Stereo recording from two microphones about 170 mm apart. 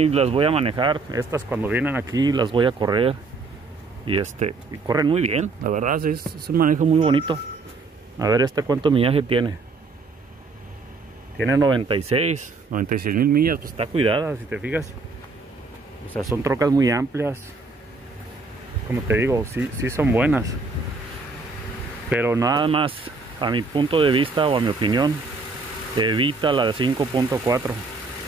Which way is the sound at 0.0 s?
40° right (ahead or behind).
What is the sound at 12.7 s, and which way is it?
Speech, 55° right (ahead or behind).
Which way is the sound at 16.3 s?
15° right (ahead or behind).